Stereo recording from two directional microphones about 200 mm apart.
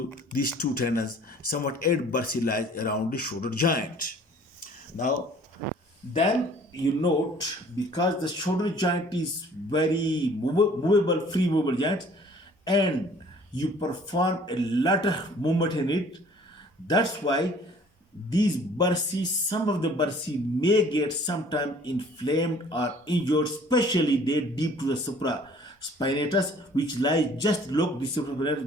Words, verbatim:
these two tendons somewhat aid bursillae around the shoulder joint. Now, then you note, because the shoulder joint is very movable, free movable joint, and you perform a lot of movement in it, that's why these bursae, some of the bursae may get sometimes inflamed or injured, especially they deep to the supraspinatus, which lies just look the supraspinatus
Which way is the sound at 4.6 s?
40° left (ahead or behind).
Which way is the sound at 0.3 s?
45° left (ahead or behind).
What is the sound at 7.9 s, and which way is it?
A man's voice, 20° left (ahead or behind).